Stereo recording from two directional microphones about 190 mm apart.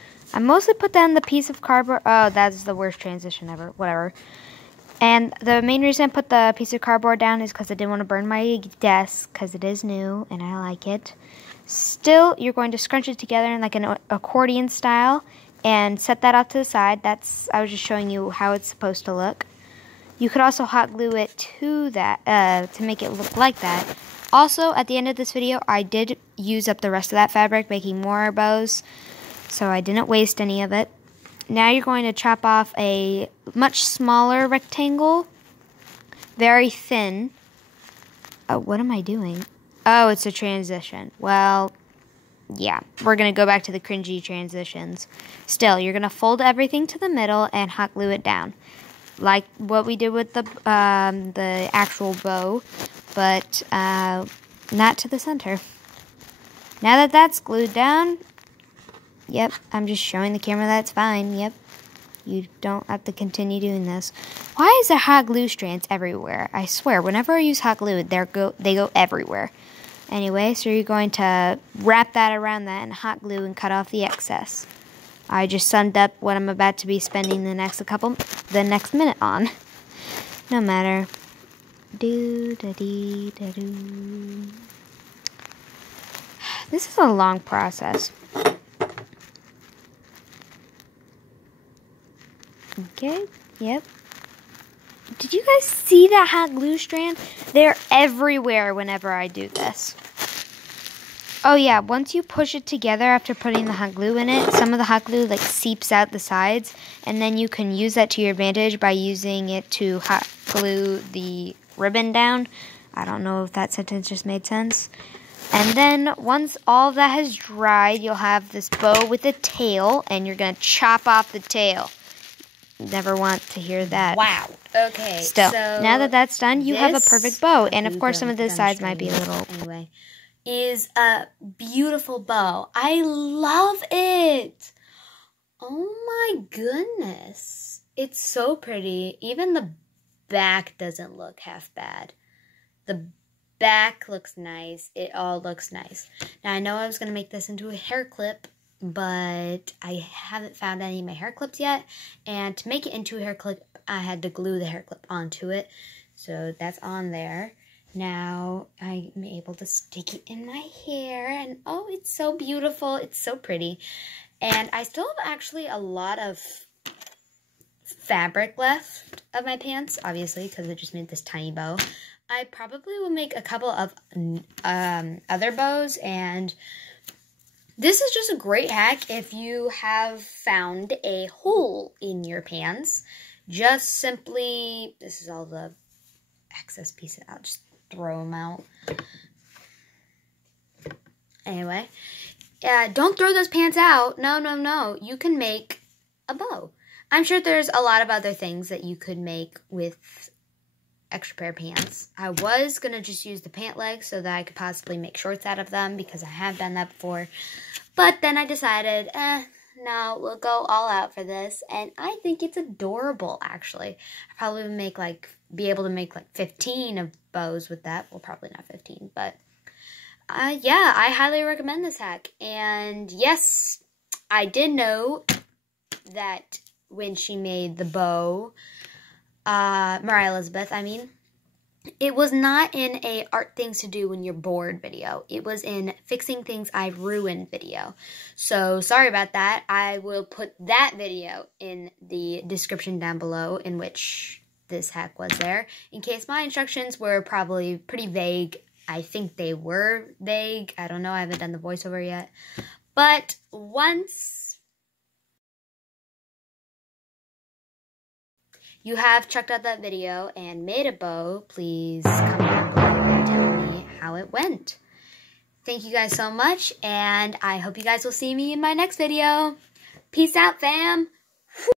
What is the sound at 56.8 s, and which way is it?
A woman's voice, centre (ahead or behind).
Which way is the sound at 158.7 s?
10° right (ahead or behind).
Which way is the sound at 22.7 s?
5° left (ahead or behind).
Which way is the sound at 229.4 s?
10° right (ahead or behind).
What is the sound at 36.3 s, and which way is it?
Speech, centre (ahead or behind).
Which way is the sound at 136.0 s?
10° right (ahead or behind).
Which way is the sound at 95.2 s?
5° left (ahead or behind).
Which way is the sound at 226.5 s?
10° right (ahead or behind).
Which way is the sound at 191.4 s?
10° right (ahead or behind).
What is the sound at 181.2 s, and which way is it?
A woman's voice, 10° right (ahead or behind).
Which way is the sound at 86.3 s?
5° left (ahead or behind).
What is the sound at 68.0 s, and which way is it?
A woman's voice, centre (ahead or behind).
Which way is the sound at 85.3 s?
Centre (ahead or behind).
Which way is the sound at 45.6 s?
5° left (ahead or behind).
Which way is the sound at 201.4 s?
5° right (ahead or behind).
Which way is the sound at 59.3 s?
Centre (ahead or behind).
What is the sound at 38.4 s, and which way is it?
Speech, centre (ahead or behind).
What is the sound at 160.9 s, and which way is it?
Speech, 5° right (ahead or behind).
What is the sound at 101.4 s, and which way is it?
A woman's voice, centre (ahead or behind).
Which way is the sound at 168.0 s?
5° right (ahead or behind).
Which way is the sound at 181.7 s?
15° left (ahead or behind).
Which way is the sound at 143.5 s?
10° right (ahead or behind).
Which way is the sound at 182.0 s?
10° right (ahead or behind).